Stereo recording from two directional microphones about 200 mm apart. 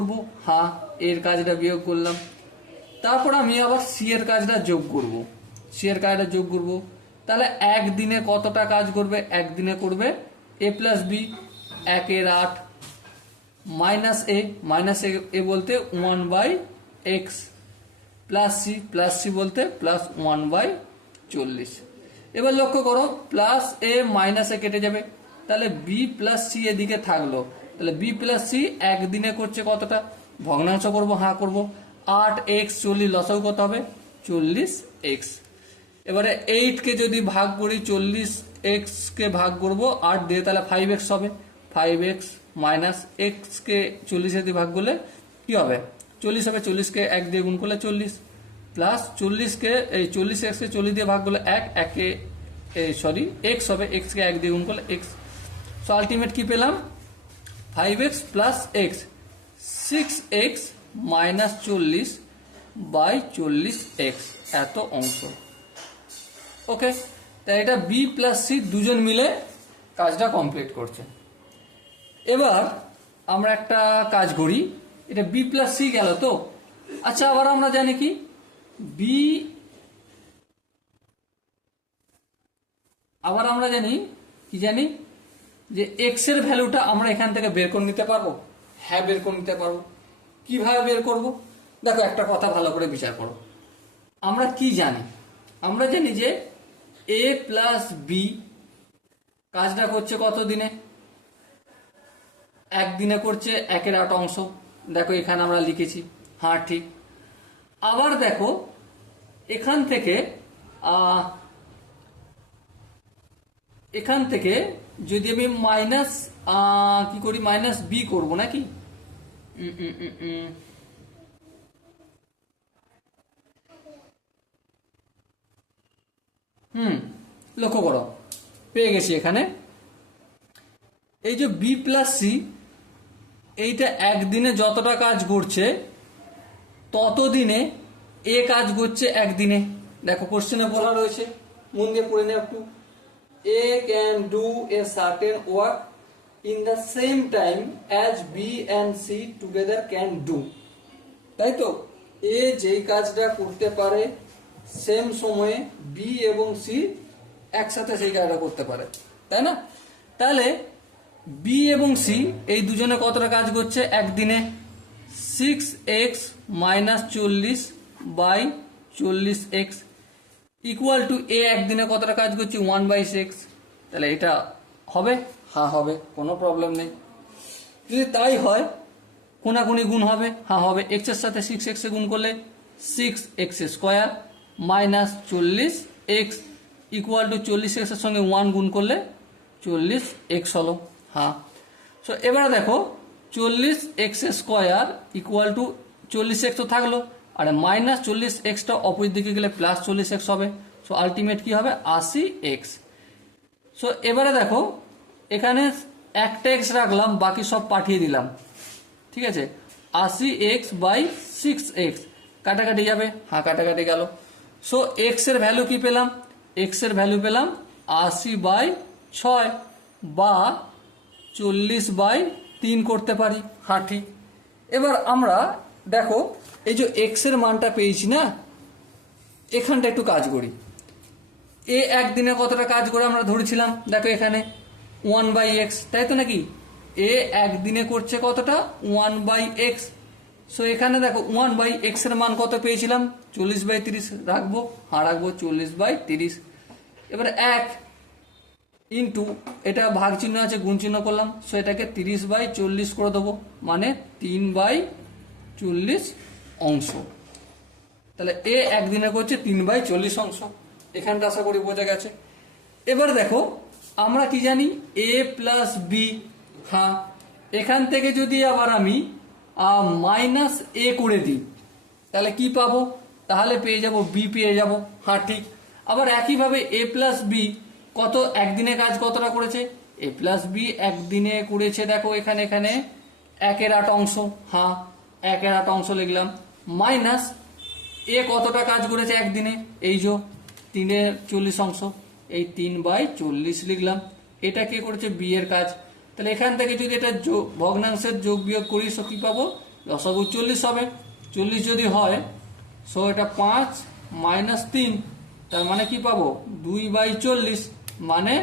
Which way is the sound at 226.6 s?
35° left (ahead or behind).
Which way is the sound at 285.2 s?
40° left (ahead or behind).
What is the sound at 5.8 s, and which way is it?
Speech, 40° left (ahead or behind).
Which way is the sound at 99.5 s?
40° left (ahead or behind).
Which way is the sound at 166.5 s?
35° left (ahead or behind).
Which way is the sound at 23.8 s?
45° left (ahead or behind).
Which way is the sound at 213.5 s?
35° left (ahead or behind).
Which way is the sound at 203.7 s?
30° left (ahead or behind).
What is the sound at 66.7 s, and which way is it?
Speech, 40° left (ahead or behind).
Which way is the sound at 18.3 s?
40° left (ahead or behind).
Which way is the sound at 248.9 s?
40° left (ahead or behind).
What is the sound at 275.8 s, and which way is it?
Speech, 40° left (ahead or behind).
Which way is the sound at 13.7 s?
45° left (ahead or behind).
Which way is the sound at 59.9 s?
35° left (ahead or behind).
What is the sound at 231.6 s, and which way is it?
Speech, 45° left (ahead or behind).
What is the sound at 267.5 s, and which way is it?
Speech, 40° left (ahead or behind).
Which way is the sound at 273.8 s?
40° left (ahead or behind).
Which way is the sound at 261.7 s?
30° left (ahead or behind).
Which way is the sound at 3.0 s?
45° left (ahead or behind).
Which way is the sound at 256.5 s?
45° left (ahead or behind).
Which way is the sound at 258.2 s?
40° left (ahead or behind).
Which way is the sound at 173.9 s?
30° left (ahead or behind).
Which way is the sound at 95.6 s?
40° left (ahead or behind).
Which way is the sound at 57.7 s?
35° left (ahead or behind).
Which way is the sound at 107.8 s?
35° left (ahead or behind).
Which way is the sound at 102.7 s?
40° left (ahead or behind).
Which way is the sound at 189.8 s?
30° left (ahead or behind).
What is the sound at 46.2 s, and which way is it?
A man's voice, 40° left (ahead or behind).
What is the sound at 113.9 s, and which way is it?
Speech, 40° left (ahead or behind).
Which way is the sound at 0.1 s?
45° left (ahead or behind).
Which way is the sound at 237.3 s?
40° left (ahead or behind).